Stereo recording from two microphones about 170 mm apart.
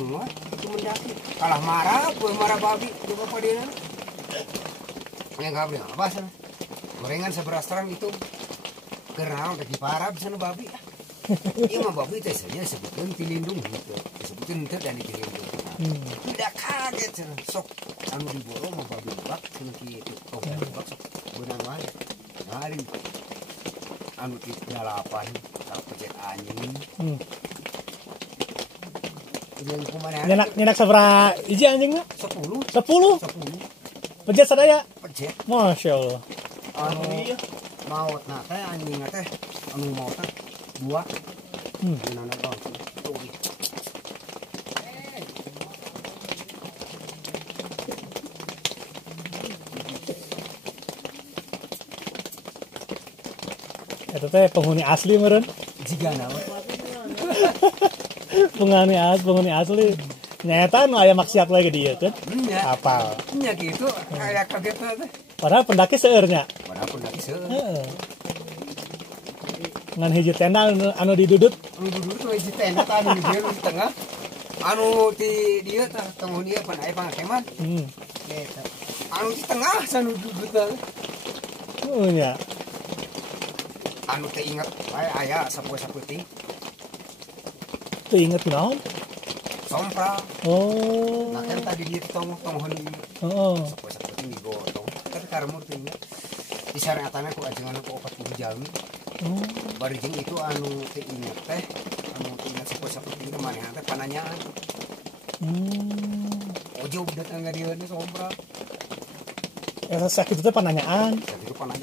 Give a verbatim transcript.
Itu mendaki. Kalah marah, gue marah babi, coba padinan. Yang nggak bilang apa sih? Gorengan seberas terang itu karena udah parah bisa babi. Iya mah babi itu saja sebetulnya dilindung gitu, sebetulnya itu dan dilindung. Tidak kaget sih, sok anu diborong mau babi bak, sengki itu kau bak sok benang wae. Hari anu kita dalapan, kalau pecet anjing. Nyenak nyenak seberapa iji anjingnya? Sepuluh. Sepuluh. Sepuluh. Pejet sadaya. Pejet. Masya Allah. Anu maut nate anjing nate anu maut nate dua. Hmm. Nana dong. Itu teh penghuni asli meren. Jika nama. penghuni asli, penghuni asli. Nyata nu aya maksiat lagi dia kan? Apal. Nya gitu kayak kagetna teh. Padahal pendaki seurnya. Padahal pendaki seur. Heeh. Ngan hiji tenda anu didudut. Anu dudut tuh hiji tenda tah anu di tengah. Anu di dieu tah tengah dia pan aya pangakeman. Hmm. Eta. Anu di tengah sanu dudut tah. Oh nya. Anu teh inget wae aya sapoe-sapoe. Teu inget naon? Sompra. Oh. Nah kan tadi dia tong-tonghan ini. Oh. Sapoe-sapoe digotong. Kan karmur teh inget. Di sareatana ku ajengan ku opat puluh jalmi. Oh. Bari jeung itu anu teh inget teh, anu teh inget sapoe-sapoe ieu manehna teh pananyaan. Hmm. Ojo datang ka dieu sompra. Eta sakit teh pananyaan. Sakit pananyaan.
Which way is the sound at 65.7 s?
30° left (ahead or behind).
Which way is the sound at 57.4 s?
25° left (ahead or behind).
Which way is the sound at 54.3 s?
35° left (ahead or behind).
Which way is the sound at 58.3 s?
35° left (ahead or behind).